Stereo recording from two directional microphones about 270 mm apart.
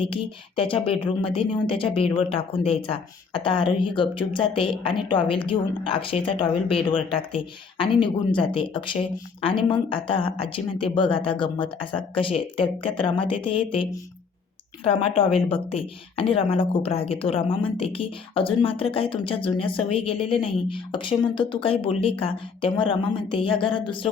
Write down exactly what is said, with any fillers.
की त्याच्या बेडरूममध्ये नेऊन त्याच्या बेडवर टाकून द्यायचा. आता आरोही गपचूप जाते आणि टॉवेल घेऊन अक्षयचा टॉवेल बेडवर टाकते आणि निघून जाते अक्षय. आणि मग आता आजी म्हणते बघ आता गंमत असा कसे. त्यात रमा तेथे येते. रमा टॉवेल बघते आणि रमाला खूप राग येतो. रमा म्हणते की अजून मात्र काय तुमच्या जुन्या सवयी गेलेले नाही. अक्षय म्हणतो तू काही बोलली का. तेव्हा रमा म्हणते या घरात दुसरं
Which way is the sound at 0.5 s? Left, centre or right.
Centre.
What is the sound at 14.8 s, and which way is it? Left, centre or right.
A woman's voice, left.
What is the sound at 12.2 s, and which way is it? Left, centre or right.
A woman's voice, centre.